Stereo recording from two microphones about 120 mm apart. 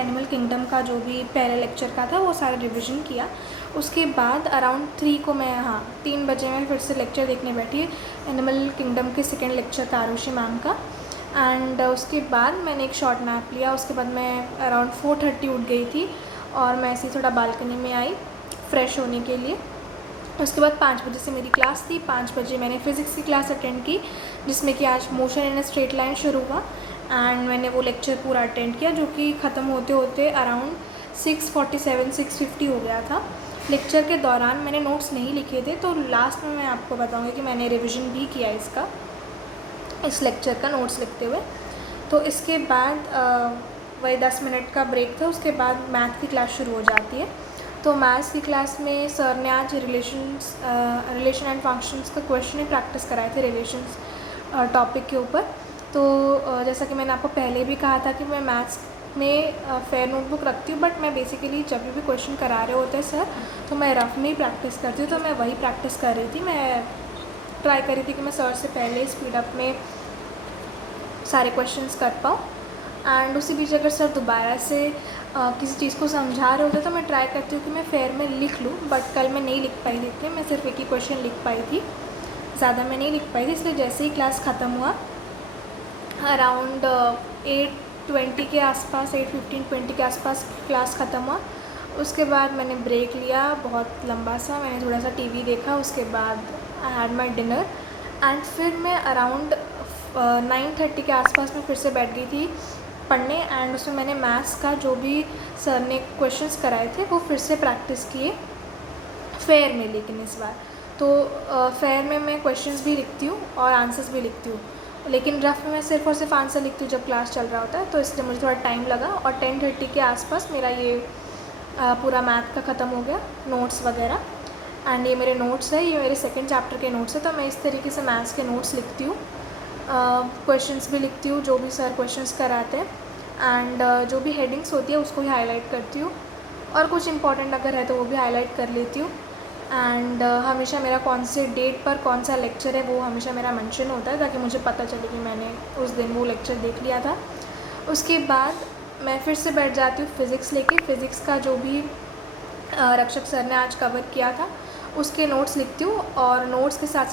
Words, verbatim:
Animal kingdom का जो भी पहले लेक्चर का था वो सारा रिवीजन किया। उसके बाद अराउंड थ्री को मैं हाँ तीन बजे मैं फिर से लेक्चर देखने बैठी एनिमल किंगडम के सेकेंड लेक्चर का आरुषि मैम का। एंड उसके बाद मैंने एक शॉर्ट नैप लिया। उसके बाद मैं अराउंड फोर थर्टी उठ गई थी और मैं ऐसे थोड़ा बालकनी में आई फ्रेश होने के लिए। उसके बाद पाँच बजे से मेरी क्लास थी। पाँच बजे मैंने फ़िज़िक्स की क्लास अटेंड की जिसमें कि आज motion in a straight line शुरू हुआ एंड मैंने वो लेक्चर पूरा अटेंड किया जो कि ख़त्म होते होते around six forty seven six fifty हो गया था। लेक्चर के दौरान मैंने नोट्स नहीं लिखे थे तो लास्ट में मैं आपको बताऊँगी कि मैंने रिविज़न भी किया इसका, इस लेक्चर का नोट्स लिखते हुए। तो इसके बाद वही दस मिनट का ब्रेक था। उसके बाद मैथ की क्लास शुरू हो जाती है। तो मैथ्स की क्लास में सर ने आज रिलेशंस रिलेशन एंड फंक्शंस का क्वेश्चन ही प्रैक्टिस कराए थे रिलेशंस टॉपिक के ऊपर। तो uh, जैसा कि मैंने आपको पहले भी कहा था कि मैं मैथ्स में फेयर uh, नोटबुक रखती हूँ, बट मैं बेसिकली जब भी क्वेश्चन करा रहे होते हैं सर तो मैं रफ में ही प्रैक्टिस करती हूँ। तो मैं वही प्रैक्टिस कर रही थी। मैं ट्राई कर रही थी कि मैं सर से पहले स्पीड अप में सारे क्वेश्चंस कर पाऊँ। एंड उसी बीच अगर सर दोबारा से आ, किसी चीज़ को समझा रहे होते तो मैं ट्राई करती हूँ कि मैं फेयर में लिख लूँ, बट कल मैं नहीं लिख पाई थी इसलिए मैं सिर्फ एक ही क्वेश्चन लिख पाई थी, ज़्यादा मैं नहीं लिख पाई थी। इसलिए जैसे ही क्लास ख़त्म हुआ अराउंड एट ट्वेंटी के आसपास एट फिफ्टीन ट्वेंटी के आसपास क्लास ख़त्म हुआ। उसके बाद मैंने ब्रेक लिया बहुत लंबा सा, मैंने थोड़ा सा टीवी देखा। उसके बाद I had my dinner and फिर मैं अराउंड नाइन थर्टी के आसपास में फिर से बैठ गई थी पढ़ने। एंड उसमें मैंने मैथ्स का जो भी सर ने क्वेश्चंस कराए थे वो फिर से प्रैक्टिस किए फेयर में। लेकिन इस बार तो फेयर में मैं क्वेश्चंस भी लिखती हूँ और आंसर्स भी लिखती हूँ, लेकिन रफ में मैं सिर्फ और सिर्फ आंसर लिखती हूँ जब क्लास चल रहा होता है। तो इसलिए मुझे थोड़ा टाइम लगा और टेन थर्टी के आसपास मेरा ये पूरा मैथ का ख़त्म हो गया नोट्स वगैरह। एंड ये मेरे नोट्स है, ये मेरे सेकेंड चैप्टर के नोट्स है। तो मैं इस तरीके से मैथ्स के नोट्स लिखती हूँ, क्वेश्चंस uh, भी लिखती हूँ जो भी सर क्वेश्चंस कराते हैं। एंड uh, जो भी हेडिंग्स होती है उसको भी हाईलाइट करती हूँ और कुछ इंपॉर्टेंट अगर है तो वो भी हाईलाइट कर लेती हूँ। एंड uh, हमेशा मेरा कौन से डेट पर कौन सा लेक्चर है वो हमेशा मेरा मेंशन होता है ताकि मुझे पता चले कि मैंने उस दिन वो लेक्चर देख लिया था। उसके बाद मैं फिर से बैठ जाती हूँ फ़िज़िक्स लेके। फ़िज़िक्स का जो भी uh, रक्षक सर ने आज कवर किया था उसके नोट्स लिखती हूँ और नोट्स के साथ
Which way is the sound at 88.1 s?
45° right (ahead or behind).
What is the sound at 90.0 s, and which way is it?
A woman's voice, 40° right (ahead or behind).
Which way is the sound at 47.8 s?
35° right (ahead or behind).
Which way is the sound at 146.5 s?
40° right (ahead or behind).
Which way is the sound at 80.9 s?
40° right (ahead or behind).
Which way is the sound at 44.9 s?
40° right (ahead or behind).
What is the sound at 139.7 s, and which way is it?
A woman's voice, 35° right (ahead or behind).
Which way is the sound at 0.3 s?
45° right (ahead or behind).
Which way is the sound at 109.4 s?
40° right (ahead or behind).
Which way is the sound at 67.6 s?
45° right (ahead or behind).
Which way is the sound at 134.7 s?
35° right (ahead or behind).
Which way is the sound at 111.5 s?
40° right (ahead or behind).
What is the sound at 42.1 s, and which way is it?
A woman's voice, 40° right (ahead or behind).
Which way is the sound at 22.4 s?
45° right (ahead or behind).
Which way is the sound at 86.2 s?
45° right (ahead or behind).